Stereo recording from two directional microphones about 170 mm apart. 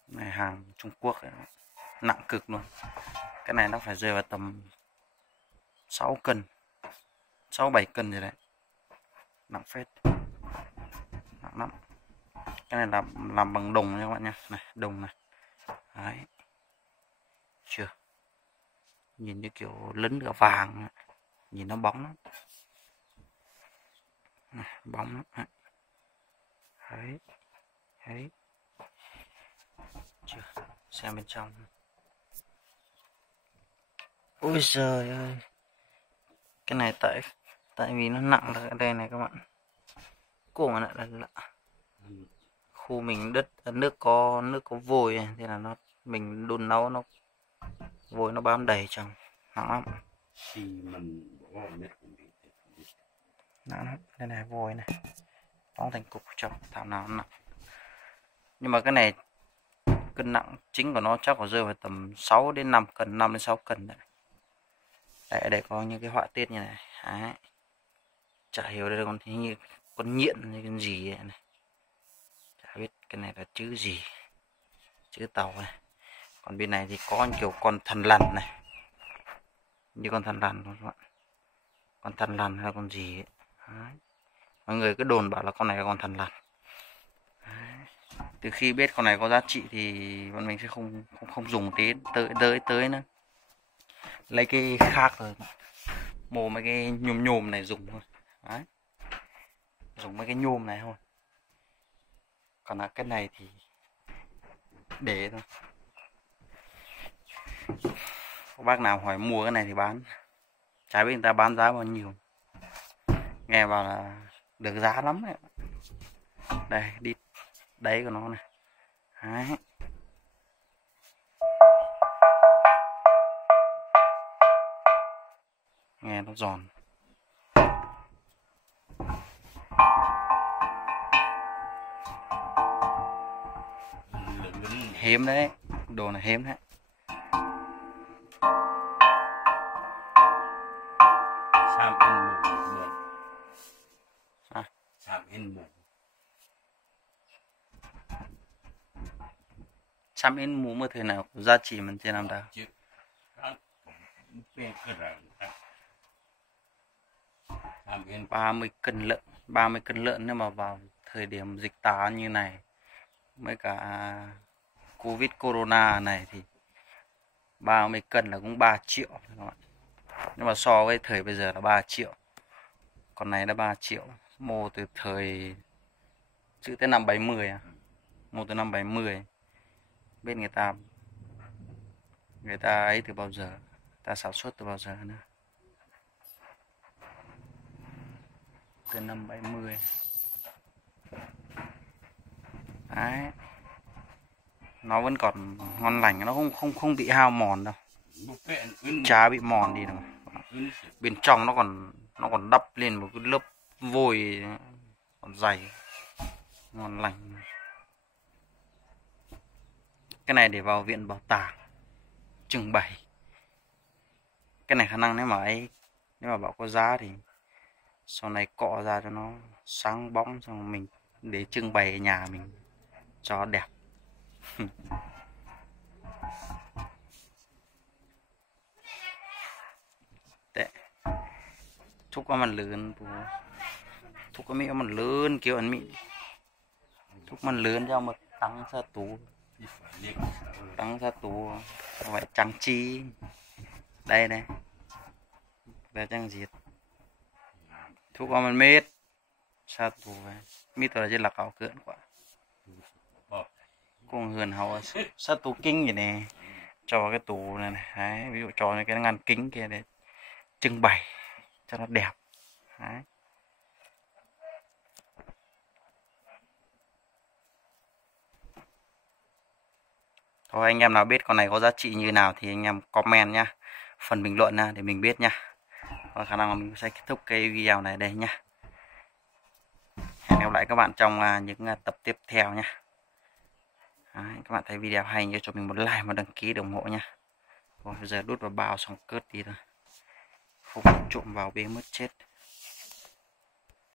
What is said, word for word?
Này hàng Trung Quốc này, nặng cực luôn. Cái này nó phải rơi vào tầm sáu cân, sáu bảy cân rồi đấy, nặng phết, nặng lắm. Cái này là làm bằng đồng nha các bạn nha, này đồng này, đấy, chưa, nhìn như kiểu lấn cả vàng, nhìn nó bóng lắm, này, bóng lắm, đấy, đấy, chưa, xem bên trong. Ôi trời ơi, cái này tại tại vì nó nặng là ở đây này các bạn, cổ mà lại là lạ. Khu mình đất nước có nước có vôi này, thế là nó mình đun nấu nó vôi nó bám đầy trong, nặng lắm. Nặng lắm, đây này vôi này, bóng thành cục trong, thảo nào nó nặng. Nhưng mà cái này cân nặng chính của nó chắc phải rơi vào tầm sáu đến năm cân, năm đến sáu cân đấy. Đấy, ở đây có những cái họa tiết như này, đấy. Chả hiểu đây là con như con nhện hay con gì vậy này, chả biết cái này là chữ gì, chữ tàu này. Còn bên này thì có kiểu con thần lằn này, như con thần lằn các bạn, con thần lằn hay là con gì ấy. Đấy. Mọi người cứ đồn bảo là con này là con thần lằn. Đấy. Từ khi biết con này có giá trị thì bọn mình sẽ không không không dùng tí tới tới tới nữa, lấy cái khác rồi mồ mấy cái nhôm nhôm này dùng thôi. Đấy. Dùng mấy cái nhôm này thôi, còn là cái này thì để thôi. Có bác nào hỏi mua cái này thì bán, chả biết người ta bán giá bao nhiêu, nghe bảo là được giá lắm đấy. Đây đi đáy của nó này. Đấy. Nghe nó giòn. Hiếm đấy, đồ này hiếm đấy. Sam in một. À, Sam in một. Sam in mũ mà thế nào giá trị mình trên làm đâu. ba mươi cân lợn, ba mươi cân lợn nhưng mà vào thời điểm dịch tả như này mấy cả Covid Corona này thì ba mươi cân là cũng ba triệu các bạn. Nhưng mà so với thời bây giờ là ba triệu. Còn này là ba triệu. Mô từ thời chữ tới năm bảy mươi à. Mô từ năm bảy mươi. Bên người ta người ta ấy từ bao giờ, người ta sản xuất từ bao giờ nữa. Từ năm bảy mươi. Đấy. Nó vẫn còn ngon lành, nó không không không bị hao mòn đâu. Chả bị mòn đi đâu. Bên trong nó còn nó còn đắp lên một cái lớp vôi còn dày. Ngon lành. Cái này để vào viện bảo tàng trưng bày. Cái này khả năng nếu mà ấy nếu mà bảo có giá thì sau này cọ ra cho nó sáng bóng, xong mình để trưng bày ở nhà mình cho đẹp. Đấy. Thúc có mình lớn, thúc có mấy mình lớn kiểu anh mỹ, thúc mình lớn cho mà tăng ra tủ, tăng ra tủ phải trang trí. Đây này, về trang diệt. Thúc có mình mết, sa tủ vậy, mít là chỉ là cào cỡn quá. Cùng hườn hậu sát tủ kính vậy nè, cho cái tủ này này. Đấy, ví dụ cho cái ngăn kính kia để trưng bày cho nó đẹp. Đấy. Thôi anh em nào biết con này có giá trị như nào thì anh em comment nhá, phần bình luận để mình biết nha. Và khả năng là mình sẽ kết thúc cái video này đây nhá. Hẹn gặp lại các bạn trong những tập tiếp theo nhá. Đấy, các bạn thấy video hay nhớ cho mình một like, một đăng ký, ủng hộ nha. Rồi bây giờ đút vào bao xong cất đi thôi, không trộm vào bê mất chết.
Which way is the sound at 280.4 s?
10° right (ahead or behind).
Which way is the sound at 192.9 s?
10° right (ahead or behind).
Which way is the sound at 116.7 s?
10° right (ahead or behind).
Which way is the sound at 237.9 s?
25° right (ahead or behind).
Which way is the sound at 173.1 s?
5° right (ahead or behind).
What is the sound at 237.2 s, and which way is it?
Speech, 15° right (ahead or behind).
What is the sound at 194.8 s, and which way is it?
A man's voice, 5° right (ahead or behind).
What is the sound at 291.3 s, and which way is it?
Speech, 5° right (ahead or behind).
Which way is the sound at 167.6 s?
10° right (ahead or behind).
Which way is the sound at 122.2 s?
15° right (ahead or behind).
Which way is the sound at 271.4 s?
5° right (ahead or behind).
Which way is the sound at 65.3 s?
25° right (ahead or behind).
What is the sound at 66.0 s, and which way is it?
Speech, 10° right (ahead or behind).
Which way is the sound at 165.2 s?
10° right (ahead or behind).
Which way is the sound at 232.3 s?
Centre (ahead or behind).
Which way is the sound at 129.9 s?
5° right (ahead or behind).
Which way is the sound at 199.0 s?
Centre (ahead or behind).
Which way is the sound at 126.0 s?
25° right (ahead or behind).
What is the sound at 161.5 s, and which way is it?
Speech, 10° right (ahead or behind).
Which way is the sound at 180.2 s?
10° right (ahead or behind).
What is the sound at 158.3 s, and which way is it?
Speech, 10° right (ahead or behind).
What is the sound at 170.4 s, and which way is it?
Speech, 5° right (ahead or behind).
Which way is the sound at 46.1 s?
5° left (ahead or behind).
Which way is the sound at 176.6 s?
10° left (ahead or behind).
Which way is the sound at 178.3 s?
5° right (ahead or behind).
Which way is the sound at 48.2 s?
5° left (ahead or behind).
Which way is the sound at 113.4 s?
10° right (ahead or behind).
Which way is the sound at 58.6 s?
15° right (ahead or behind).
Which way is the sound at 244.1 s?
10° right (ahead or behind).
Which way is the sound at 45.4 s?
15° left (ahead or behind).